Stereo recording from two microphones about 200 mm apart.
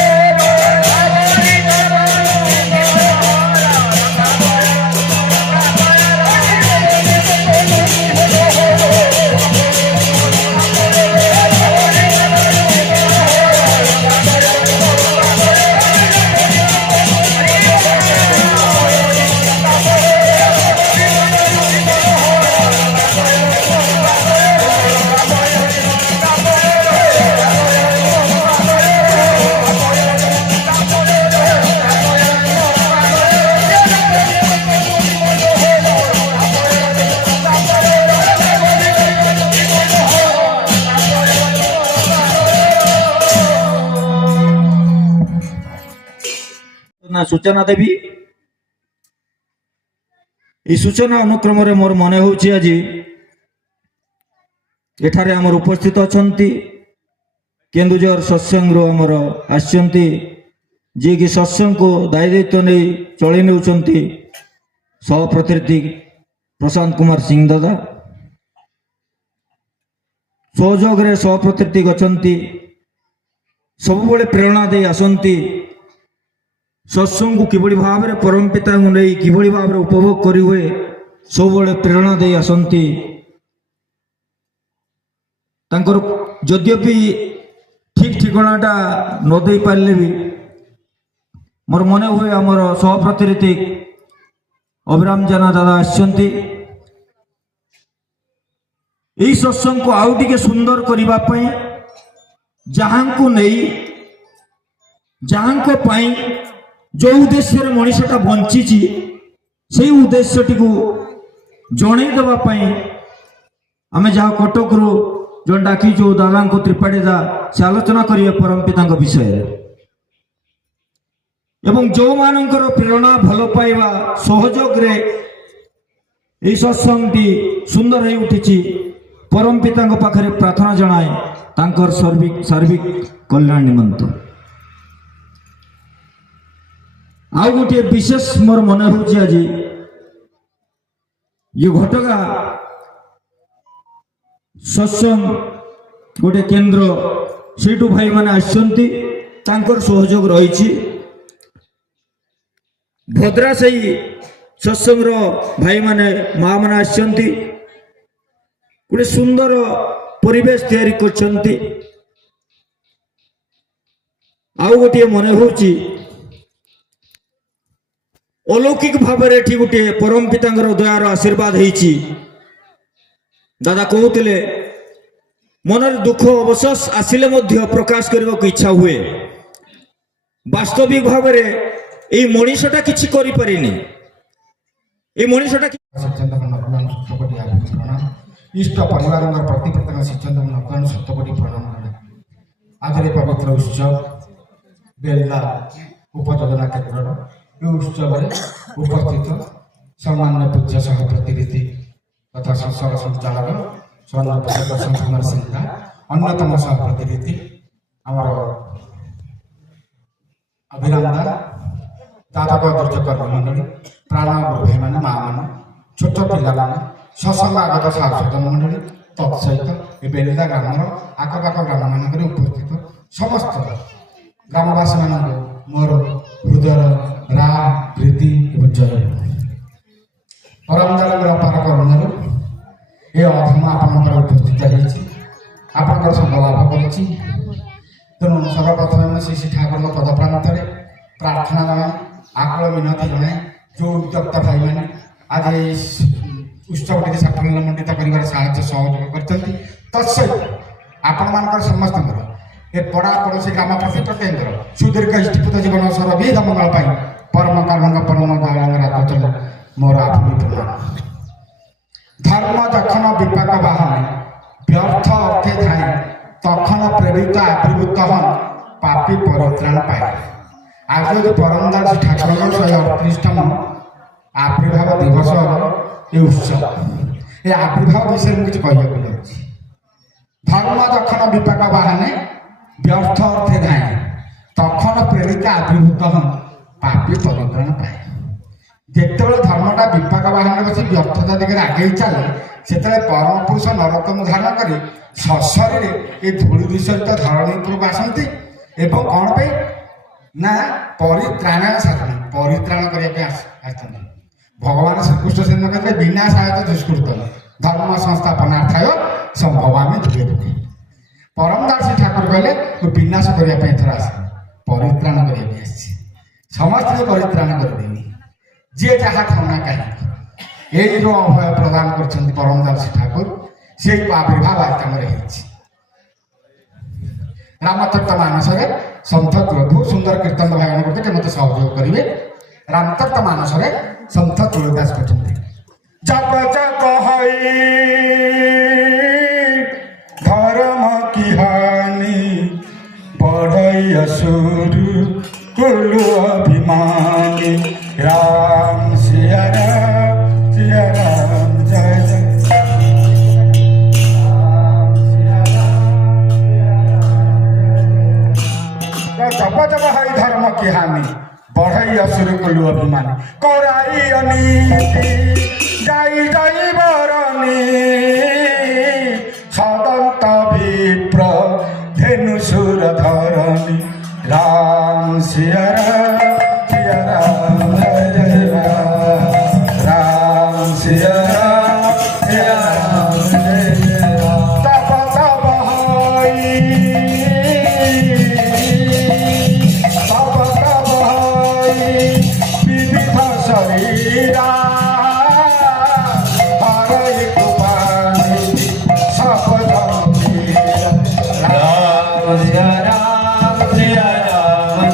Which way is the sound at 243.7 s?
35° right (ahead or behind).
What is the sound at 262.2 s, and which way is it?
A man's voice, 35° right (ahead or behind).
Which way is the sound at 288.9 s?
35° right (ahead or behind).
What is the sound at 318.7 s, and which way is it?
A man's voice, 35° right (ahead or behind).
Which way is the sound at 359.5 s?
35° right (ahead or behind).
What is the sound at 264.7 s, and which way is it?
Basketball bounce, 35° right (ahead or behind).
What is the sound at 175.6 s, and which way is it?
A man's voice, 40° right (ahead or behind).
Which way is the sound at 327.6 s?
35° right (ahead or behind).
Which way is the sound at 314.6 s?
35° right (ahead or behind).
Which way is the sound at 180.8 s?
40° right (ahead or behind).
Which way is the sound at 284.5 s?
35° right (ahead or behind).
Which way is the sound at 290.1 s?
35° right (ahead or behind).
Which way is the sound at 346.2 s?
35° right (ahead or behind).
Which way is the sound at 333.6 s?
35° right (ahead or behind).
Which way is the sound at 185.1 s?
40° right (ahead or behind).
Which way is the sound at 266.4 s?
35° right (ahead or behind).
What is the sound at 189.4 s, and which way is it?
A man's voice, 40° right (ahead or behind).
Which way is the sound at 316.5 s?
35° right (ahead or behind).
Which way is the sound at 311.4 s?
35° right (ahead or behind).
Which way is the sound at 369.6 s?
35° right (ahead or behind).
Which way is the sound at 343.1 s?
35° right (ahead or behind).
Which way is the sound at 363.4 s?
35° right (ahead or behind).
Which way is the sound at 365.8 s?
35° right (ahead or behind).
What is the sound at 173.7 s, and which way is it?
A man's voice, 40° right (ahead or behind).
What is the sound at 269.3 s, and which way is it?
A man's voice, 35° right (ahead or behind).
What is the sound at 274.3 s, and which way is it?
A man's voice, 35° right (ahead or behind).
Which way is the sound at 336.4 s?
35° right (ahead or behind).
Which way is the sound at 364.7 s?
10° left (ahead or behind).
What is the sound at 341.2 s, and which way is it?
Male singing, 35° right (ahead or behind).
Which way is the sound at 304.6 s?
35° right (ahead or behind).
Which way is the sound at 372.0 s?
35° right (ahead or behind).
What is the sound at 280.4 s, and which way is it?
A man's voice, 35° right (ahead or behind).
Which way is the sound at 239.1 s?
40° right (ahead or behind).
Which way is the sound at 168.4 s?
40° right (ahead or behind).